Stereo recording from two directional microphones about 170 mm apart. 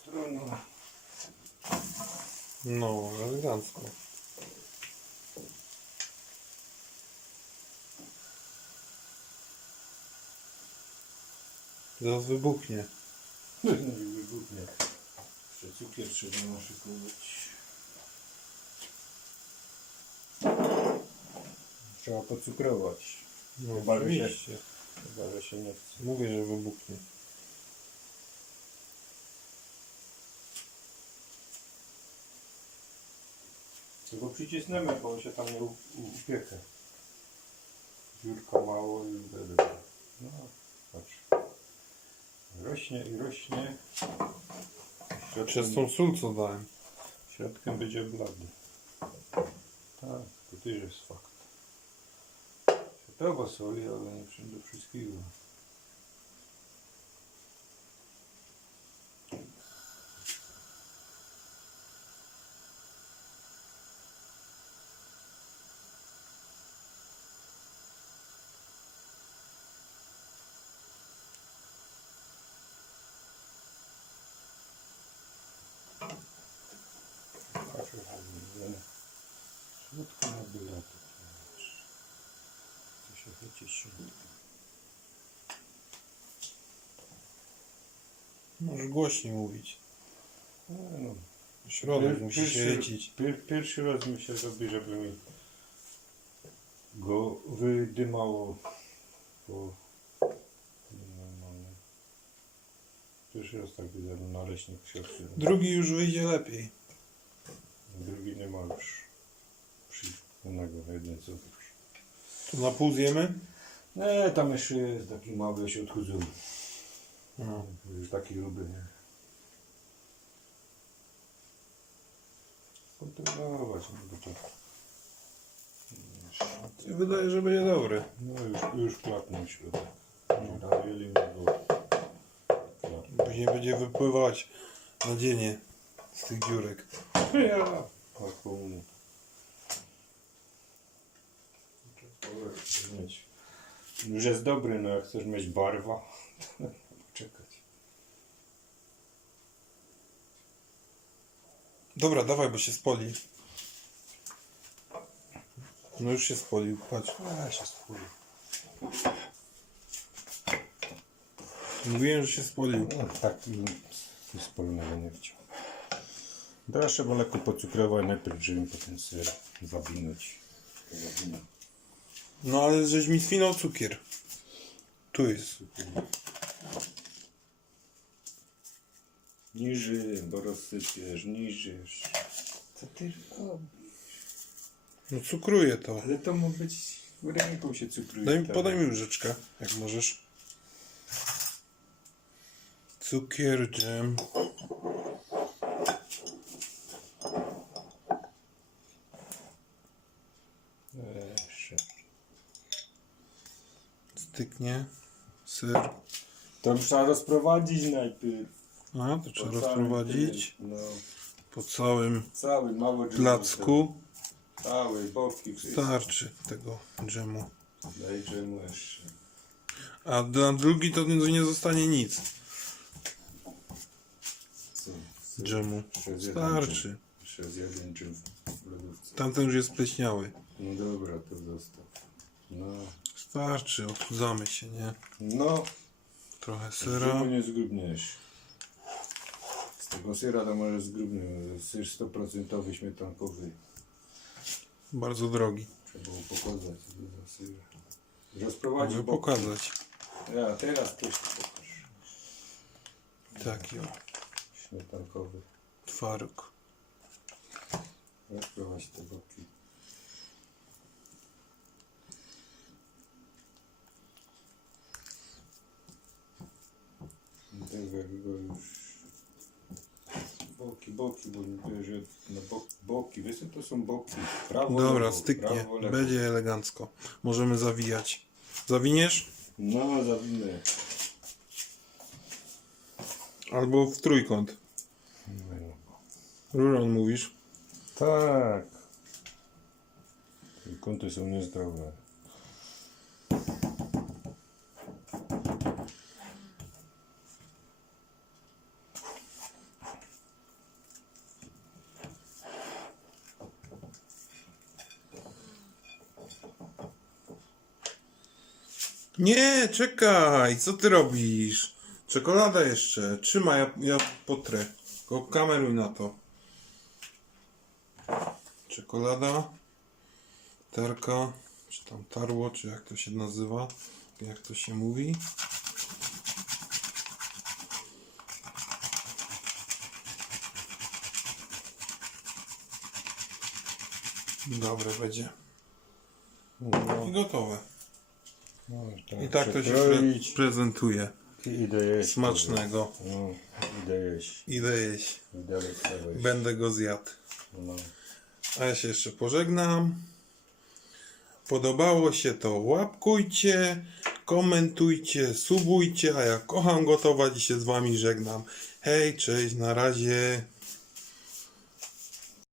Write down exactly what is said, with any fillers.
Тронула. Ну, elegancko. Zaraz wybuchnie. No nie wybuchnie. Jeszcze cukier trzeba naszykować. Trzeba pocukrować. No, chyba, że się, chyba, że się nie chce. Mówię, że wybuchnie. Tylko przycisnemy, bo on się tam nie upiekę. Dziurka mało i wtedy. No, patrz. Rośnie i rośnie. Środkiem, przez tą sól co dałem. Środkiem będzie blady. Tak, to też jest fakt. Światła soli, ale nie wszędzie wszystkiego. Środka na byle to się chwyci środka. Możesz głośniej mówić. No, środek pier, musi pierwszy, się chycić. Pier, pierwszy raz mi się zrobi, żeby mi go wydymało po normalnie. Pierwszy raz tak widzę naleśnik w środku. Drugi już wyjdzie lepiej. Drugi nie ma już przyjemnego, jeden co już. To na pół zjemy? Nie, tam jeszcze jest taki mały, się odchudzą. No. Już taki lubię, nie? Kontrolować, no bo to... Wydaje, że będzie dobry. No już, już klapnął środek. No. Rawieli mi go. Później będzie wypływać nadzienie z tych dziurek. Ja. Taką... Mieć. Już jest dobry, no jak chcesz mieć barwa, to poczekać. Dobra, dawaj, bo się spoli. No już się spolił, patrz. A, się spolił. Mówiłem, że się spolił. No, tak, nic spolnego nie chciał. Teraz trzeba lekko pocukrować, najpierw żeby potem ser zawinąć. No ale żeś mi zwinął cukier. Tu jest. Niżej, bo rozsypiesz, niżysz. Co ty robisz? No cukruję to. Ale to ma być... ręką się cukruje. Daj, podaj mi łyżeczkę, jak możesz. Cukier, dżem. Jeszcze styknie ser. To już trzeba rozprowadzić najpierw. No, to trzeba rozprowadzić no. po całym, całym placku. Cały, boki. Starczy tego dżemu. Daj dżemu jeszcze. A na drugi to nie zostanie nic. Co? Dżemu. Starczy. Przez jeden dżem w lodówce. Tamten już jest spleśniały. No dobra, to zostaw. No. Starczy, odchudzamy się, nie? No. Trochę sera. Nie zgrubniesz. Z tego sera to może zgrubniesz. Ser sto procent śmietankowy. Bardzo drogi. Trzeba było pokazać. Rozprowadzić. Mogę pokazać. Ja teraz też to pokażę. Taki o. Śmietankowy. Twaróg. Rozprowadź te boki. Tego już boki, boki, bo nie powiem, że na bo, boki, wiesz co to są boki. Prawo, dobra, lewo, styknie, prawo, lewo. Będzie elegancko. Możemy zawijać. Zawiniesz? No, zawinę. Albo w trójkąt. Ruron mówisz? Tak. Trójkąty są niezdrowe. Nie, czekaj, co ty robisz? Czekolada jeszcze. Trzymaj, ja, ja potrę. Tylko kameruj na to. Czekolada. Tarka. Czy tam tarło, czy jak to się nazywa. Jak to się mówi. Dobre będzie. No. I gotowe. No, tak, i tak to się pre prezentuje. Idę jeść. Smacznego. No, idę jeść. Idę jeść. Idę Będę go zjadł. No. A ja się jeszcze pożegnam. Podobało się to łapkujcie, komentujcie, subujcie, a ja kocham gotować i się z wami żegnam. Hej, cześć, na razie.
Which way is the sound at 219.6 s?
Centre (ahead or behind).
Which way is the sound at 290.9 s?
25° left (ahead or behind).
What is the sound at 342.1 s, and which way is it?
Speech, centre (ahead or behind).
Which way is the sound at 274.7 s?
Centre (ahead or behind).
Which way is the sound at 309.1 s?
Centre (ahead or behind).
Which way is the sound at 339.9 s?
5° right (ahead or behind).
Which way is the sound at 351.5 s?
Centre (ahead or behind).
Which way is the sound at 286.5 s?
Centre (ahead or behind).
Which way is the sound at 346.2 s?
5° right (ahead or behind).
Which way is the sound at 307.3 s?
15° right (ahead or behind).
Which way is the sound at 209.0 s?
Centre (ahead or behind).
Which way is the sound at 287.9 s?
25° left (ahead or behind).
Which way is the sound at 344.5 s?
10° right (ahead or behind).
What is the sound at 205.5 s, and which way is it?
Chopping, centre (ahead or behind).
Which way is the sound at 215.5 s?
Centre (ahead or behind).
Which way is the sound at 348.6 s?
5° right (ahead or behind).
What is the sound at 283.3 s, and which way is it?
Speech, centre (ahead or behind).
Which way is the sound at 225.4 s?
Centre (ahead or behind).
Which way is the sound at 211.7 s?
Centre (ahead or behind).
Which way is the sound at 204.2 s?
Centre (ahead or behind).